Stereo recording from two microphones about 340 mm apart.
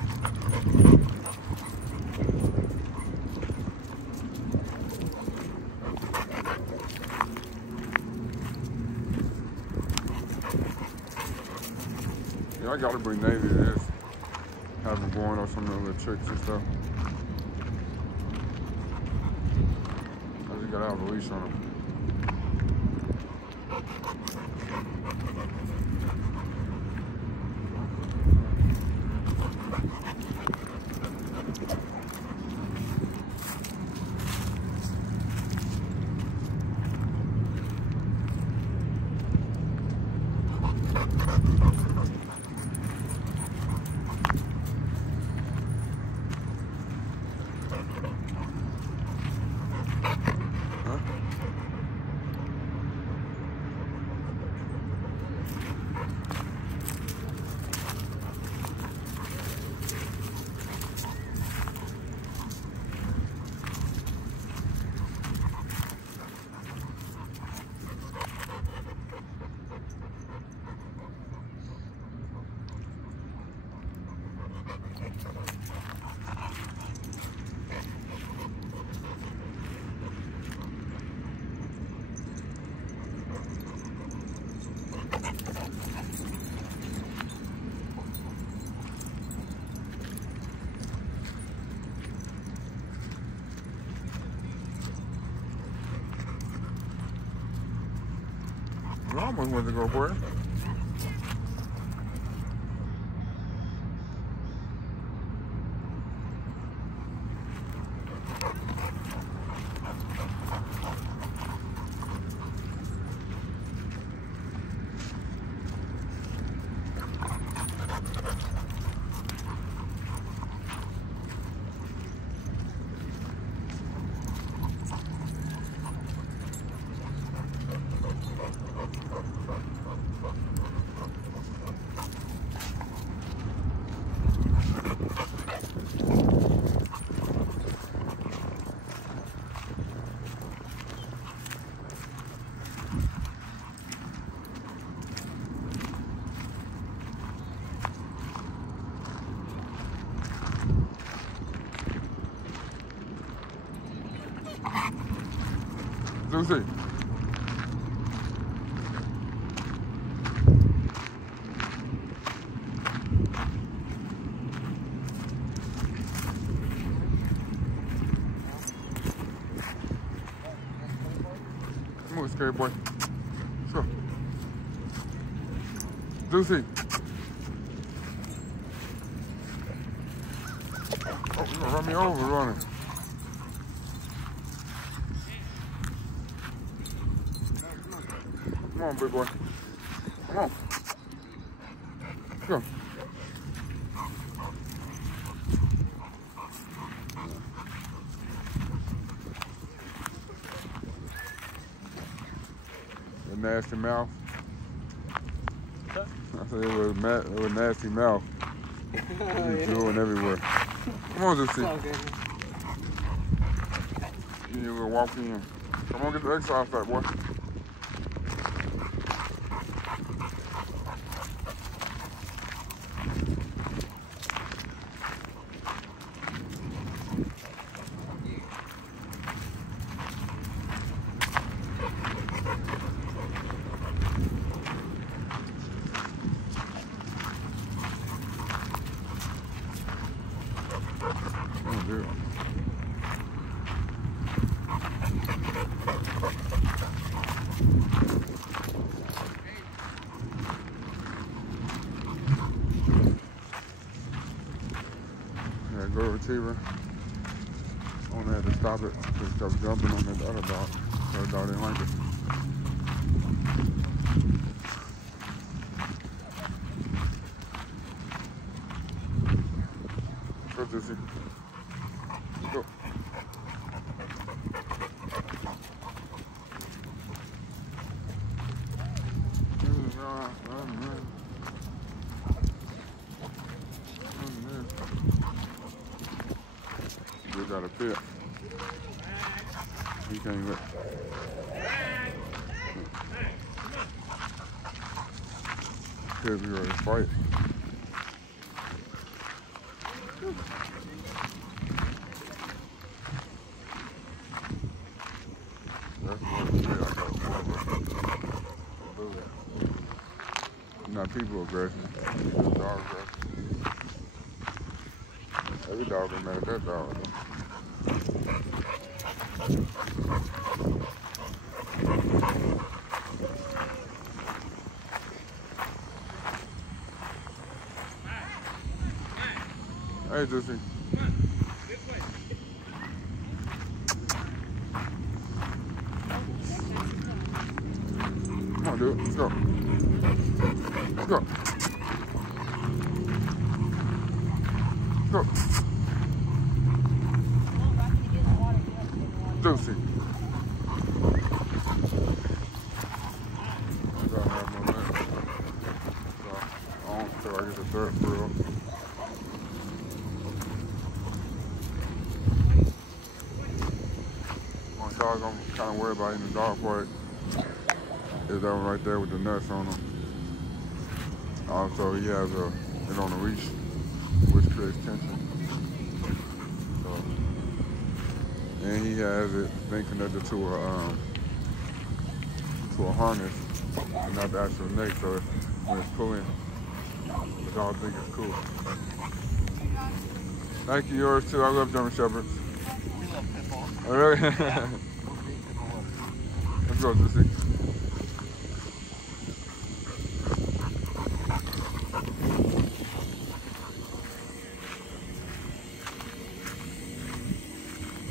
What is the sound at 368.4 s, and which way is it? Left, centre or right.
Speech, centre.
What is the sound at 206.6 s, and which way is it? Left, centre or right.
Speech, centre.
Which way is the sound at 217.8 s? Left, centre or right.
Centre.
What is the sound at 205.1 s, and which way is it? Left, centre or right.
Run, centre.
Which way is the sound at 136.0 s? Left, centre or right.
Left.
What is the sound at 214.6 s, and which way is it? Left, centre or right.
Speech, centre.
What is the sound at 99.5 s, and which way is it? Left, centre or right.
Speech, centre.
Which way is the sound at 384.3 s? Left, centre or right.
Centre.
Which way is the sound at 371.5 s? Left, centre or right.
Centre.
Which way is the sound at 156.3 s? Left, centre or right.
Centre.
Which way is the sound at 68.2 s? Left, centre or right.
Centre.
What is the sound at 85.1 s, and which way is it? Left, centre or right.
Dog, centre.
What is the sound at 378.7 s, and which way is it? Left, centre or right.
Speech, centre.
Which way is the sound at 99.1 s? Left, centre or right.
Centre.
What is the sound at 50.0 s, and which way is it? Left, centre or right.
Dog, centre.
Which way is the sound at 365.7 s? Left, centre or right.
Left.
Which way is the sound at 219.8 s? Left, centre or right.
Centre.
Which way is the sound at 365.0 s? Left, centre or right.
Centre.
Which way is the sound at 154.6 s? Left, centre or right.
Centre.